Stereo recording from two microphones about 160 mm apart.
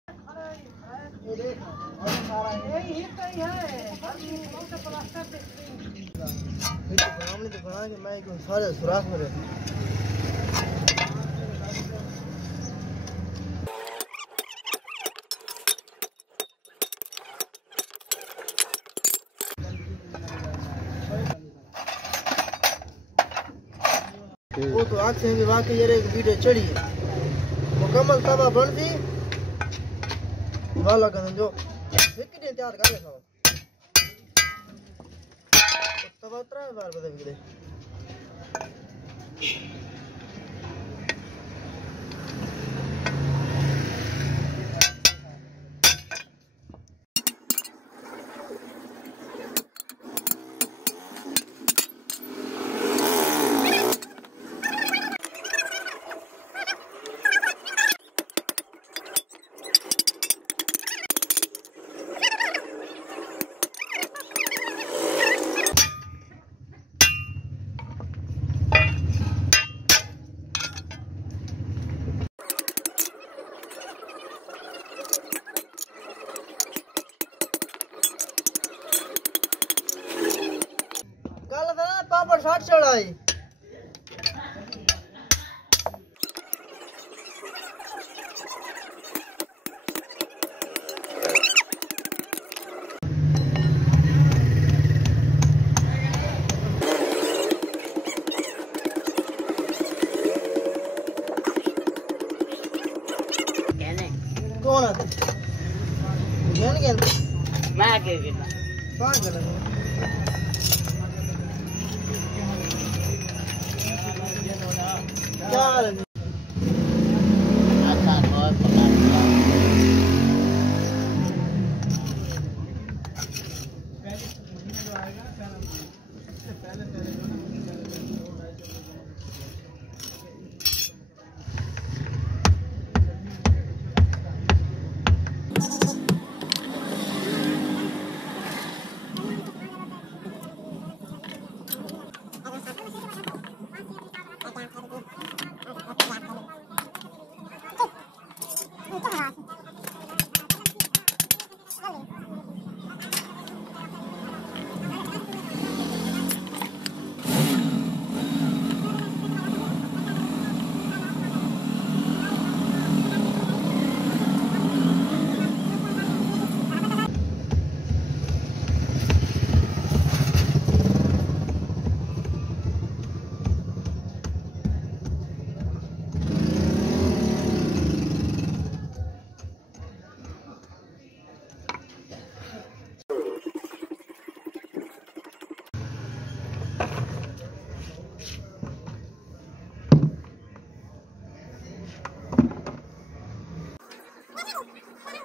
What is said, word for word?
सारे सुराख में वो तो आग से भी वाकई ये एक वीडियो चढ़ी है मुकम्मल तवा बन दी वाला कर जो एक दिन तैयार कर लेना तवा त्रै बार बदल गए शॉट चढ़ाई कौन है गेंद गेंद मैं आके गिरना कौन चला क्या अच्छा बहुत पका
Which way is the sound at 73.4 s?
5° right (ahead or behind).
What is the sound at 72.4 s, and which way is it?
Typing, 5° left (ahead or behind).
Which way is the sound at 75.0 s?
Centre (ahead or behind).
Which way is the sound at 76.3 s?
Centre (ahead or behind).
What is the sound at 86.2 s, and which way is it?
Mechanisms, 5° left (ahead or behind).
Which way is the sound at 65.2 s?
Centre (ahead or behind).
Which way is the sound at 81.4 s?
25° left (ahead or behind).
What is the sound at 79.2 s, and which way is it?
Jackhammer, centre (ahead or behind).